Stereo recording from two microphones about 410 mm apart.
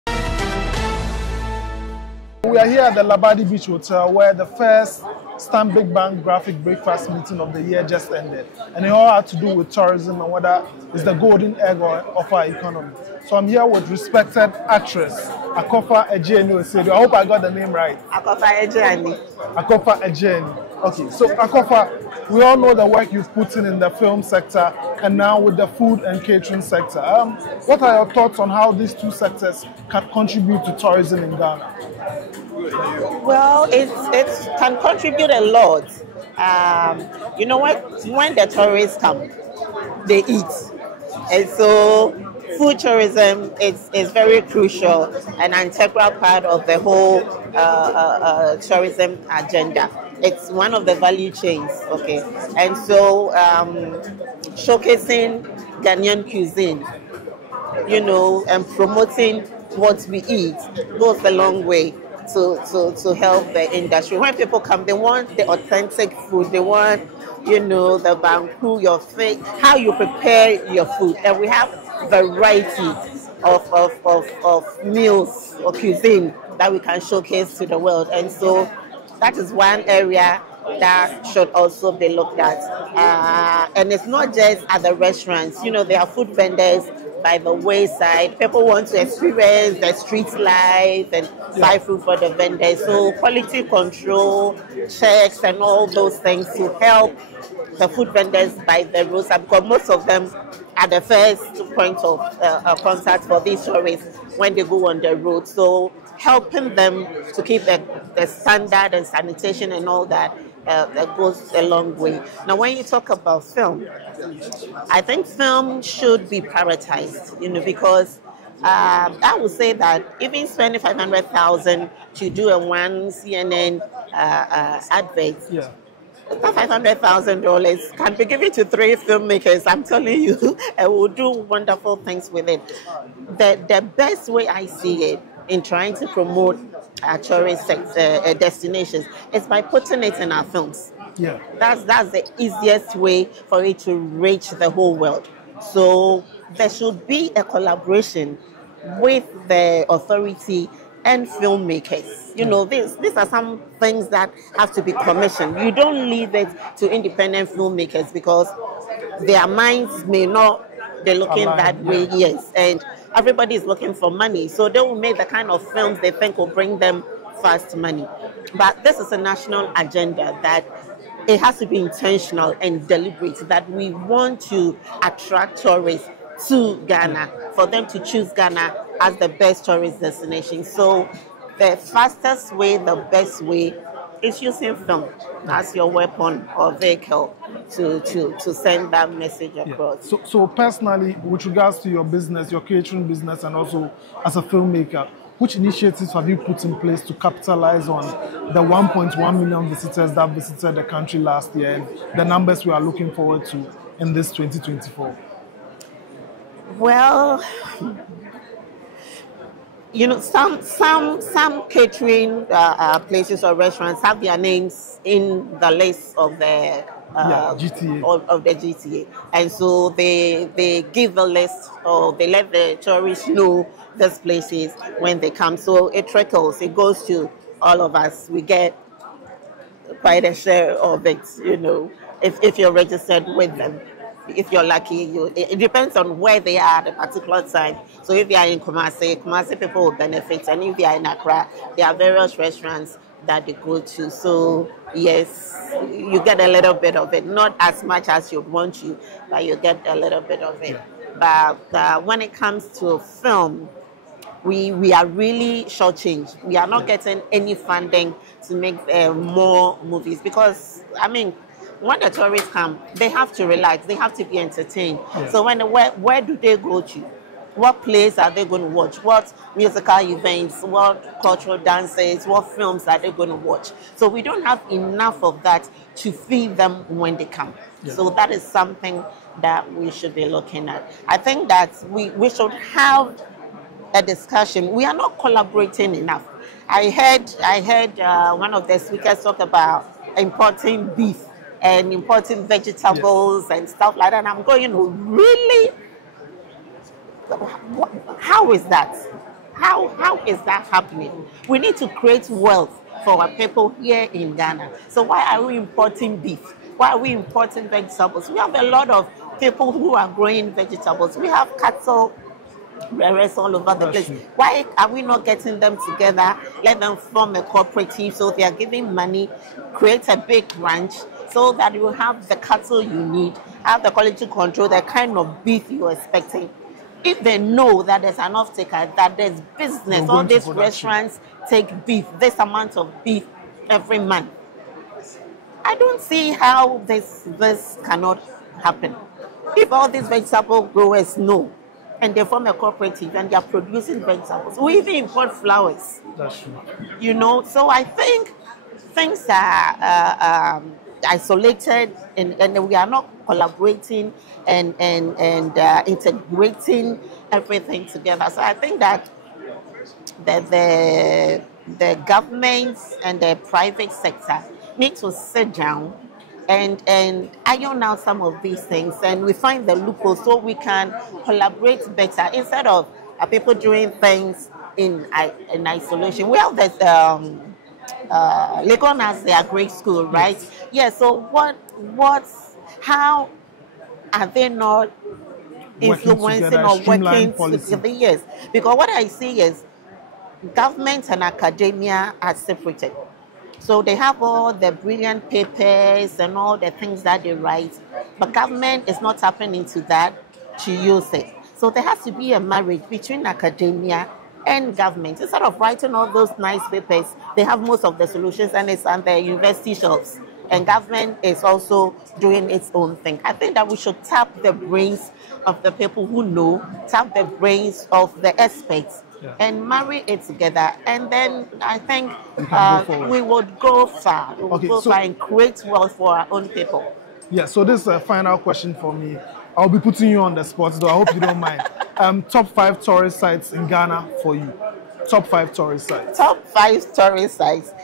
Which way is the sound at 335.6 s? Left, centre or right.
Right.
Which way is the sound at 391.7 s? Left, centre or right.
Right.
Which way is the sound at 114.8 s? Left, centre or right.
Right.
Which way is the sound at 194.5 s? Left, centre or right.
Left.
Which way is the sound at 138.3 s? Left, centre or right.
Right.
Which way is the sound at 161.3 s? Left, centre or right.
Right.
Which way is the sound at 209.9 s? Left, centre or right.
Right.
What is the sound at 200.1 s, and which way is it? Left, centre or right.
Speech, left.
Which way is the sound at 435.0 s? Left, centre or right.
Left.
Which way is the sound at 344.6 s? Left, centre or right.
Right.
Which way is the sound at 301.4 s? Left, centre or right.
Right.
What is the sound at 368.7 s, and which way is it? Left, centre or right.
A woman's voice, right.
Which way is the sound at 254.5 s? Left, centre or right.
Right.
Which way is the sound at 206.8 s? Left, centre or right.
Right.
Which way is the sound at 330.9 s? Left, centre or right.
Right.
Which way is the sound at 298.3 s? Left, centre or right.
Right.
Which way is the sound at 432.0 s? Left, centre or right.
Left.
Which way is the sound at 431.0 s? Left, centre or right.
Right.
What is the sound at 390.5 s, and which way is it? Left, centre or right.
A woman's voice, right.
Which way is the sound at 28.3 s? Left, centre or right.
Left.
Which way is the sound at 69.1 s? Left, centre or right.
Right.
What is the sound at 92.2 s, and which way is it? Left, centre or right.
A man's voice, right.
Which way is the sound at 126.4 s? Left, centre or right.
Right.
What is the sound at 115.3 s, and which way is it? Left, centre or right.
A woman's voice, right.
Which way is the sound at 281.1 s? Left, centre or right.
Right.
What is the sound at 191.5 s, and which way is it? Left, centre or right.
Speech, left.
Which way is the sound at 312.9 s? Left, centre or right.
Right.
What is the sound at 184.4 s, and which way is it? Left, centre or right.
Speech, right.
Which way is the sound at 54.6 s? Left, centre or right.
Right.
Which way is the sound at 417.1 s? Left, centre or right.
Right.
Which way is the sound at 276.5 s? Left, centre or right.
Right.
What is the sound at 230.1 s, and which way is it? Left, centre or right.
A man's voice, right.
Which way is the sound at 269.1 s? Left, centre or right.
Right.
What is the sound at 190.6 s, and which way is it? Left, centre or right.
Speech, left.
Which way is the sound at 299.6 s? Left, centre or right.
Right.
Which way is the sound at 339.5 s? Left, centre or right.
Right.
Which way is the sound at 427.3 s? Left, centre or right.
Left.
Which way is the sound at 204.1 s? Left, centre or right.
Left.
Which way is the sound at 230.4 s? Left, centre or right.
Right.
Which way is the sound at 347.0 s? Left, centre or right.
Right.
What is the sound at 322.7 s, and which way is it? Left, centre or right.
A woman's voice, right.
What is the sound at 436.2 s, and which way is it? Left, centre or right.
A woman's voice, right.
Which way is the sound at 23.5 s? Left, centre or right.
Left.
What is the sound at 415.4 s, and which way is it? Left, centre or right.
Speech, right.